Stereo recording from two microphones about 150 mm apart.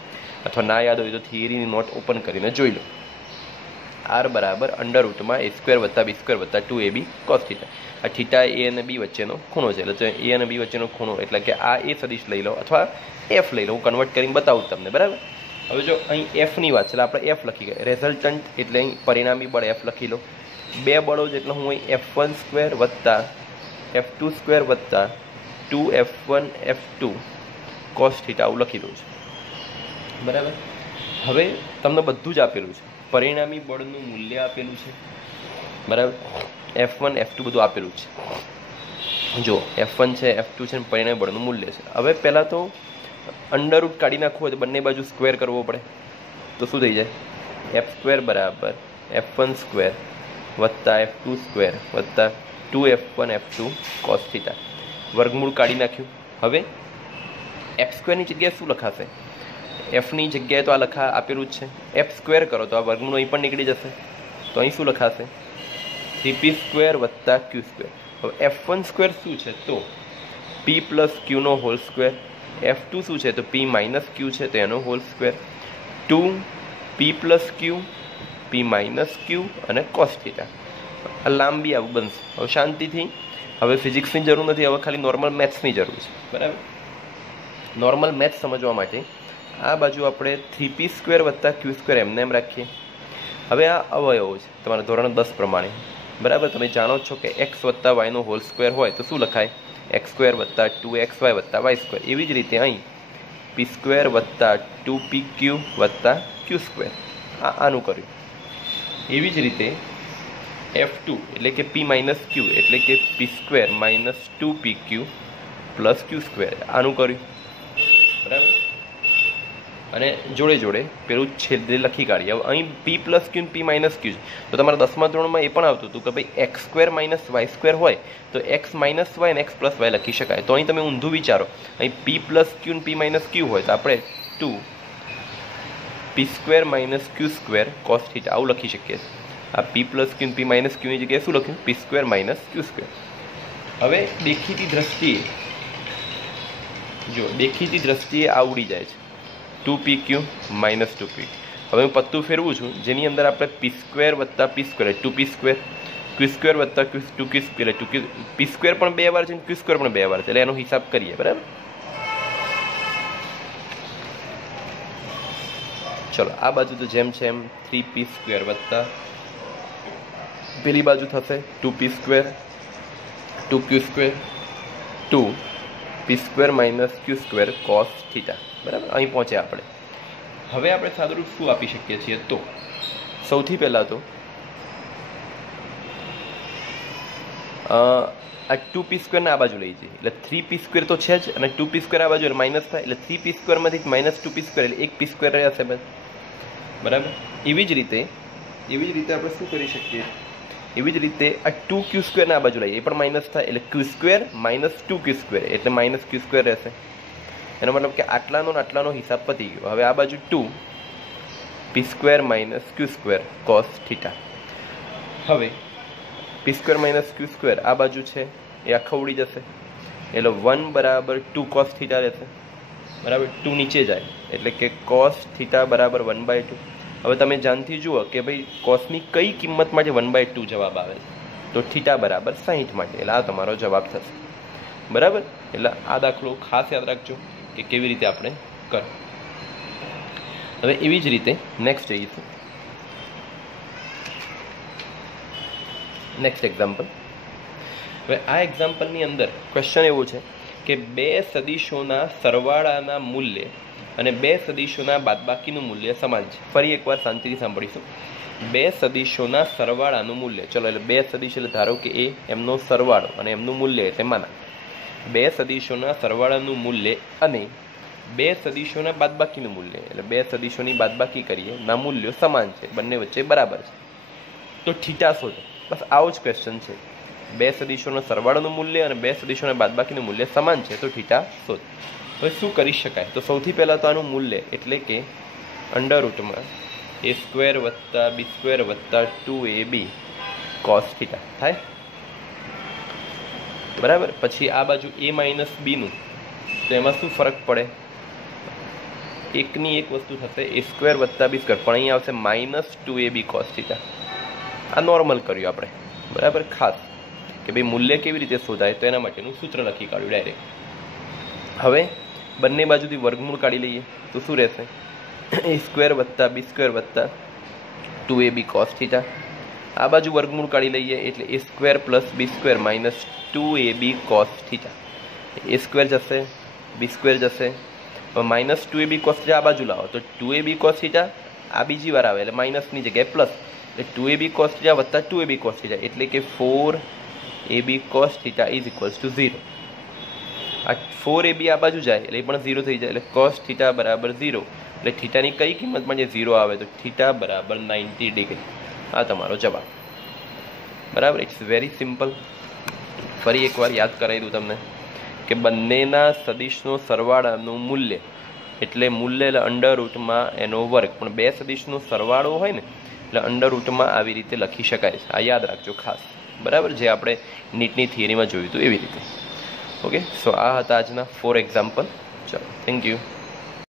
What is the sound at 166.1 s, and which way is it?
Speech, 25° left (ahead or behind).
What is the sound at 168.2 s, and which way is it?
Speech, 55° left (ahead or behind).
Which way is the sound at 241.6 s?
15° left (ahead or behind).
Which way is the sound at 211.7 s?
15° left (ahead or behind).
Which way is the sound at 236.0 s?
35° left (ahead or behind).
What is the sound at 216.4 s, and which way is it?
Speech, 20° left (ahead or behind).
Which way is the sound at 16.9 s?
20° left (ahead or behind).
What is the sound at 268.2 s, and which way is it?
Speech, 55° left (ahead or behind).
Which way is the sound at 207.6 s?
20° left (ahead or behind).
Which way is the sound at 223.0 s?
50° left (ahead or behind).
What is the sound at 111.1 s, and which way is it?
Speech, 50° left (ahead or behind).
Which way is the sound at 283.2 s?
25° left (ahead or behind).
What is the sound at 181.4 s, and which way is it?
Speech, 55° left (ahead or behind).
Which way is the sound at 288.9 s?
35° left (ahead or behind).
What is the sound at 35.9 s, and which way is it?
Speech, 35° left (ahead or behind).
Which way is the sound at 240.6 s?
45° left (ahead or behind).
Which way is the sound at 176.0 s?
20° left (ahead or behind).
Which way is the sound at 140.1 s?
5° left (ahead or behind).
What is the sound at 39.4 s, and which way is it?
Speech, 10° left (ahead or behind).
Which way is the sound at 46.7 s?
20° left (ahead or behind).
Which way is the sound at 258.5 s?
35° left (ahead or behind).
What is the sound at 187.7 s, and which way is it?
Speech, 20° left (ahead or behind).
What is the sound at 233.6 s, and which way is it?
A man's voice, 15° left (ahead or behind).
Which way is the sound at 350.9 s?
10° left (ahead or behind).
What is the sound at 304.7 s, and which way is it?
A man's voice, 15° left (ahead or behind).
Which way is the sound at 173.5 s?
20° left (ahead or behind).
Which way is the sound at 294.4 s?
35° left (ahead or behind).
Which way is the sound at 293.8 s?
15° left (ahead or behind).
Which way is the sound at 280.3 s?
15° left (ahead or behind).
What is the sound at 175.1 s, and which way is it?
Speech, 30° left (ahead or behind).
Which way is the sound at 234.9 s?
15° left (ahead or behind).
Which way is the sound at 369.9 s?
10° left (ahead or behind).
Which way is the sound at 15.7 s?
55° left (ahead or behind).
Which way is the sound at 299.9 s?
50° left (ahead or behind).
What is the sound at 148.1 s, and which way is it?
Speech, 15° left (ahead or behind).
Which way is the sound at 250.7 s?
45° left (ahead or behind).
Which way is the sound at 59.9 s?
10° left (ahead or behind).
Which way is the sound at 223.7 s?
25° left (ahead or behind).